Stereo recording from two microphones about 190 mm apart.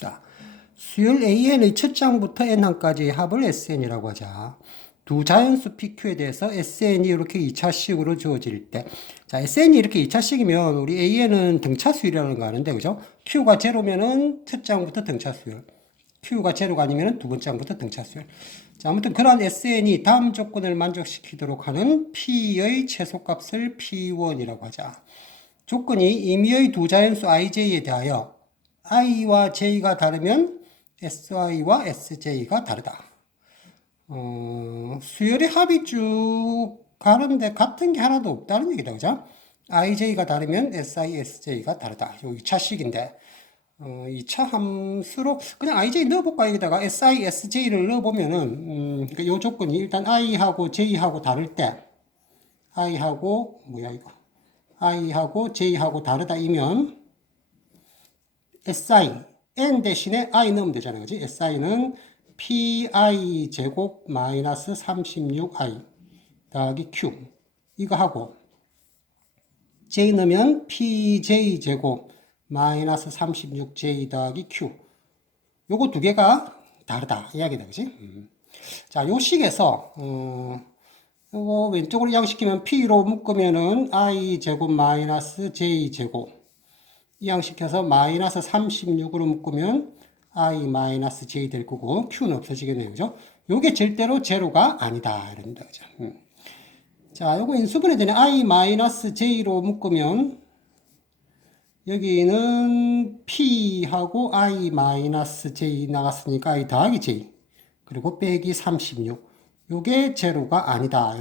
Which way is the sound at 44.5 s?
40° left (ahead or behind).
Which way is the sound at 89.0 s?
35° left (ahead or behind).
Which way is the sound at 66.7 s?
35° left (ahead or behind).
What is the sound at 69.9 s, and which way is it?
Speech, 40° left (ahead or behind).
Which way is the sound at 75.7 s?
35° left (ahead or behind).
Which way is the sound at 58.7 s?
40° left (ahead or behind).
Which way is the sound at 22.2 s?
45° left (ahead or behind).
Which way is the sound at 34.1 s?
50° left (ahead or behind).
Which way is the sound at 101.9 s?
35° left (ahead or behind).